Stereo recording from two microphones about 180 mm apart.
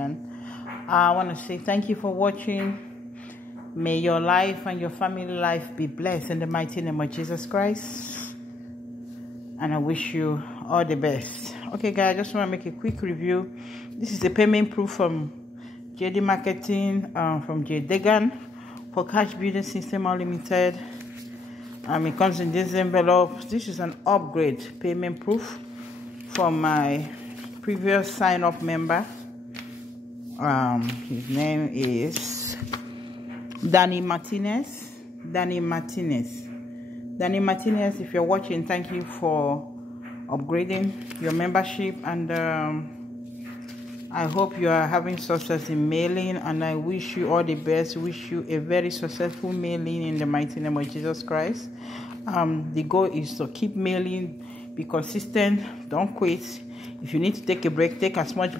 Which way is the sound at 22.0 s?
Centre (ahead or behind).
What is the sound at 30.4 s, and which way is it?
A man's voice, centre (ahead or behind).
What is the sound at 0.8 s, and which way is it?
Speech, 5° left (ahead or behind).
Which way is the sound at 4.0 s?
5° left (ahead or behind).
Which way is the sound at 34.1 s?
5° left (ahead or behind).